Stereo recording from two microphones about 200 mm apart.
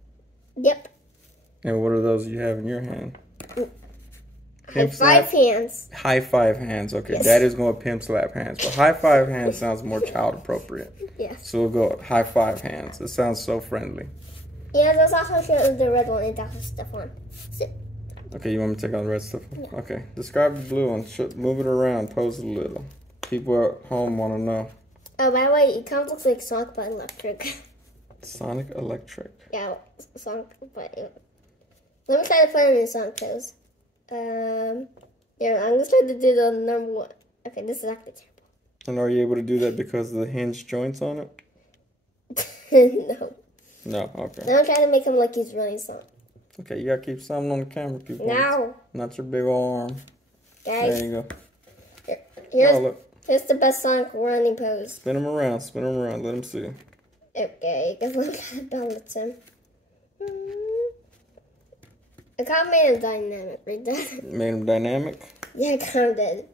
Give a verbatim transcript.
Yep. And what are those you have in your hand? High five hands. High five hands. Okay, yes. Daddy's going with pimp slap hands. But high five hands sounds more child appropriate. Yes. So we'll go with high five hands. It sounds so friendly. Yeah, let's also show the red one and that has stuff on. Sit. Okay, you want me to take out the red stuff? Yeah. Okay, describe the blue one. Move it around, pose it a little. People at home want to know. Oh, by the way, it kind of looks like Sonic but electric. Sonic Electric. Yeah, Sonic but... Let me try to put it in Sonic pose. Um, yeah, I'm going to try to do the number one. Okay, this is actually terrible. And are you able to do that because of the hinge joints on it? No. No, okay. Now I'm trying to make him like he's running something. Okay, you gotta keep something on the camera, people. No. Not your big old arm. Guys. There you go. Here, here's, oh, look. Here's the best Sonic running pose. Spin him around, spin him around, let him see. Okay, because I'm trying to balance him. I kind of made him dynamic, right there. Made him dynamic? Yeah, I kind of did.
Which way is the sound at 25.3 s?
45° left (ahead or behind).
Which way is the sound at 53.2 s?
40° left (ahead or behind).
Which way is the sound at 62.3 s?
40° left (ahead or behind).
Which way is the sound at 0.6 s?
40° left (ahead or behind).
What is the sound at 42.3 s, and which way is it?
A child's voice, 40° left (ahead or behind).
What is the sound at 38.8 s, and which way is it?
Speech, centre (ahead or behind).